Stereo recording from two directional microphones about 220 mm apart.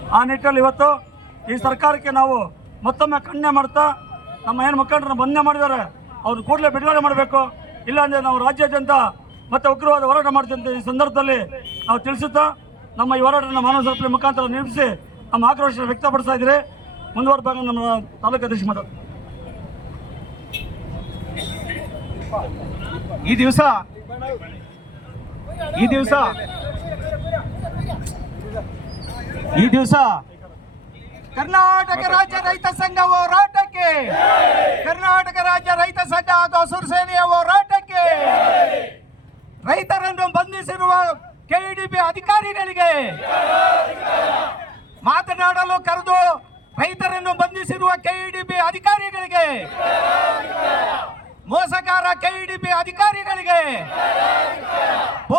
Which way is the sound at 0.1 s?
10° right (ahead or behind).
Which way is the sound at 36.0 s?
10° right (ahead or behind).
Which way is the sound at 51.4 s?
10° right (ahead or behind).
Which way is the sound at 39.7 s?
15° right (ahead or behind).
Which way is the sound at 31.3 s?
15° right (ahead or behind).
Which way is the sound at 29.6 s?
15° right (ahead or behind).